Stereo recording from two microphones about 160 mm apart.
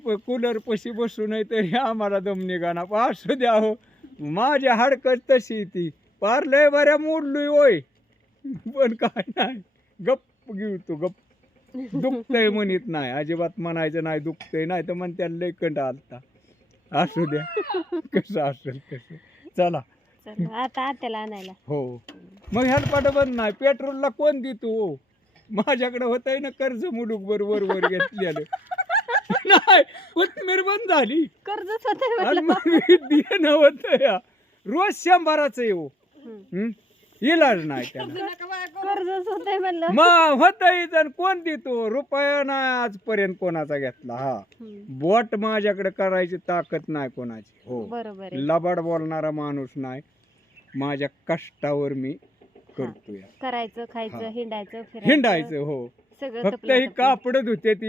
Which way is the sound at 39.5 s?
15° right (ahead or behind).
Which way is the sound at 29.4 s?
30° left (ahead or behind).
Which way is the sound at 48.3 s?
15° left (ahead or behind).